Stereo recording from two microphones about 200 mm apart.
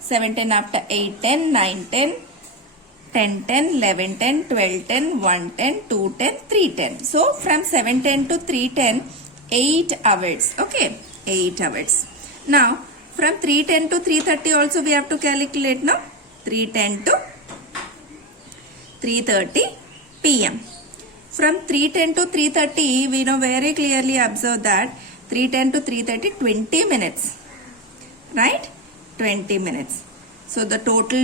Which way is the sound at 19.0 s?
45° right (ahead or behind).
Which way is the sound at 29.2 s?
45° right (ahead or behind).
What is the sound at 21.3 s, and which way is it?
A woman's voice, 45° right (ahead or behind).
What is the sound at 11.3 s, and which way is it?
A woman's voice, 50° right (ahead or behind).